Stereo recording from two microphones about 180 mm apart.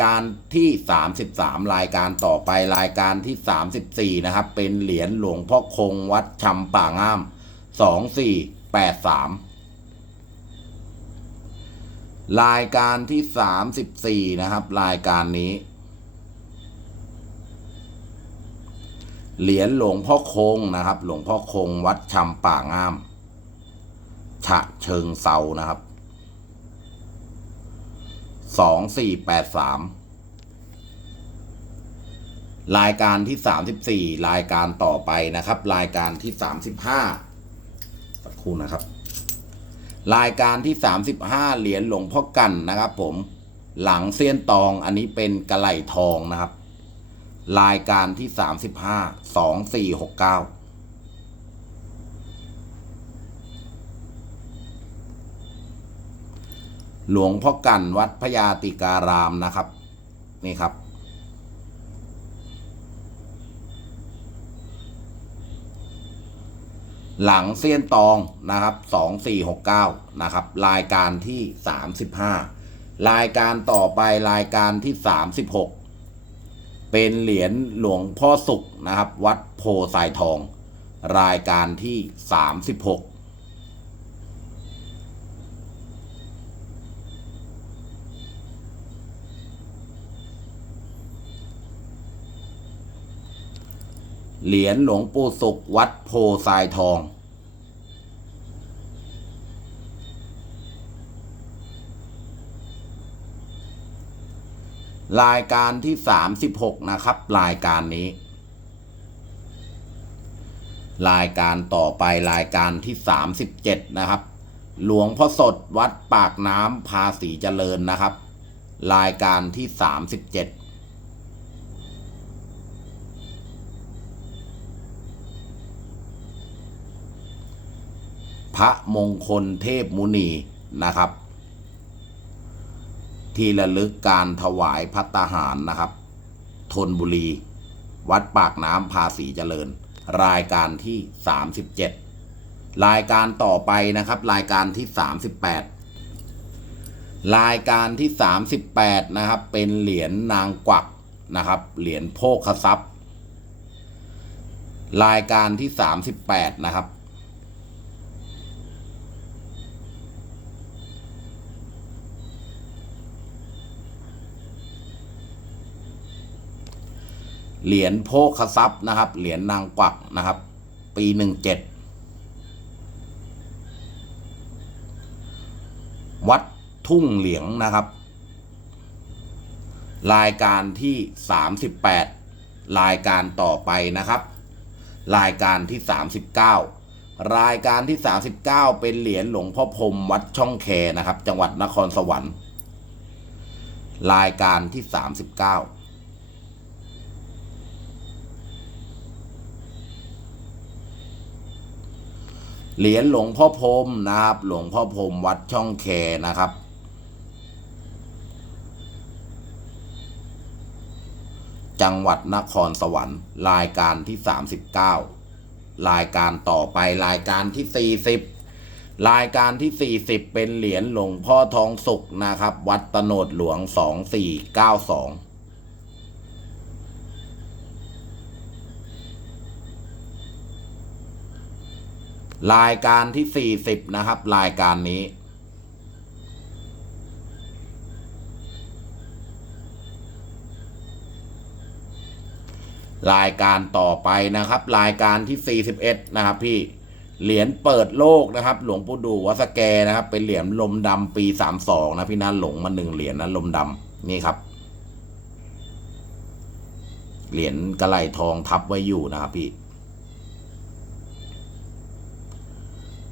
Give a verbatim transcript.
การที่สามสิบสามรายการต่อไปรายการที่สามสิบสี่นะครับเป็นเหรียญหลวงพ่อคงวัดชำป่างามสองสี่แปดสามรายการที่สามสิบสี่นะครับรายการนี้เหรียญหลวงพ่อคงนะครับหลวงพ่อคงวัดชำป่างามฉะเชิงเซานะครับสองสี่แปดสามรายการที่สามสิบสี่รายการต่อไปนะครับรายการที่สามสิบห้าสักครู่นะครับรายการที่สามสิบห้าเหรียญหลวงพ่อกันนะครับผมหลังเสี้ยนตองอันนี้เป็นกระไหล่ทองนะครับรายการที่สามสิบห้า สองสี่หกเก้าหลวงพ่อกันวัดพญาติการามนะครับนี่ครับหลังเสี้ยนตองนะครับสองสี่หกเก้านะครับรายการที่สามสิบห้ารายการต่อไปรายการที่สามสิบหกเป็นเหรียญหลวงพ่อสุขนะครับวัดโพสายทองรายการที่สามสิบหกเหรียญหลวงปู่สุขวัดโพสายทองรายการที่สามสิบหกนะครับรายการนี้รายการต่อไปรายการที่สามสิบเจ็ดนะครับหลวงพ่อสดวัดปากน้ำภาษีเจริญนะครับรายการที่สามสิบเจ็ดพระมงคลเทพมุนีนะครับที่ระลึกการถวายภัตตาหารนะครับธนบุรีวัดปากน้ำภาษีเจริญรายการที่สามสิบเจ็ดรายการต่อไปนะครับรายการที่สามสิบแปดรายการที่สามสิบแปดนะครับเป็นเหรียญนางกวักนะครับเหรียญโภคทรัพย์รายการที่สามสิบแปดนะครับเหรียญโภคทรัพย์นะครับเหรียญนางกวักนะครับปีหนึ่งเจ็ดวัดทุ่งเหลียงนะครับรายการที่สามสิบแปดรายการต่อไปนะครับรายการที่สามสิบเก้ารายการที่สามสิบเก้าเป็นเหรียญหลวงพ่อพรหมวัดช่องแคนะครับจังหวัดนครสวรรค์รายการที่สามสิบเก้าเหรียญหลวงพ่อพรหมนะครับหลวงพ่อพรหมวัดช่องแคนะครับจังหวัดนครสวรรค์รายการที่สามสิบเก้ารายการต่อไปรายการที่สี่สิบรายการที่สี่สิบเป็นเหรียญหลวงพ่อทองสุขนะครับวัดตโนดหลวงสองสี่เก้าสองรายการที่สี่สิบนะครับรายการนี้รายการต่อไปนะครับรายการที่สี่สิบเอ็ดนะครับพี่เหรียญเปิดโลกนะครับหลวงปู่ดูวัดสแกนะครับเป็นเหรียญลมดำปีสามสองนะพี่นะหลงมาหนึ่งเหรียญนะลมดำนี่ครับเหรียญกระไหล่ทองทับไว้อยู่นะครับพี่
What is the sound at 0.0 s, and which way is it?
Speech, 15° right (ahead or behind).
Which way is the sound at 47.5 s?
15° right (ahead or behind).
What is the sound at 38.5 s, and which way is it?
Speech, 15° right (ahead or behind).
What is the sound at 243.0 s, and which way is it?
Speech, 10° right (ahead or behind).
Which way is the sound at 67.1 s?
15° right (ahead or behind).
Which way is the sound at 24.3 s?
15° right (ahead or behind).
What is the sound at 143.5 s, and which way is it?
Speech, 15° right (ahead or behind).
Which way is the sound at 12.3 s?
15° right (ahead or behind).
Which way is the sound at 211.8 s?
10° right (ahead or behind).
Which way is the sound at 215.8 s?
15° right (ahead or behind).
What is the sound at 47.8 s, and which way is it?
Speech, 15° right (ahead or behind).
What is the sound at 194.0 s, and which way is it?
Speech, 15° right (ahead or behind).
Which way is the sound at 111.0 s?
15° right (ahead or behind).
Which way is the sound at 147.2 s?
10° right (ahead or behind).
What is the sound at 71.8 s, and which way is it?
Speech, 15° right (ahead or behind).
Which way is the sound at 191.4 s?
15° right (ahead or behind).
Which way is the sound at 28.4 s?
10° right (ahead or behind).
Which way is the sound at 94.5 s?
15° right (ahead or behind).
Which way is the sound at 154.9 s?
10° right (ahead or behind).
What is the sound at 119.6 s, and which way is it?
Speech, 15° right (ahead or behind).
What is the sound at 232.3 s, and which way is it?
Speech, 15° right (ahead or behind).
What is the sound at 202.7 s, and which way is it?
Speech, 15° right (ahead or behind).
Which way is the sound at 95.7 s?
15° right (ahead or behind).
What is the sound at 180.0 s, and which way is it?
Speech, 15° right (ahead or behind).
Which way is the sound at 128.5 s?
15° right (ahead or behind).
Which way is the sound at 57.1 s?
10° right (ahead or behind).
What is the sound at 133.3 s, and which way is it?
Speech, 15° right (ahead or behind).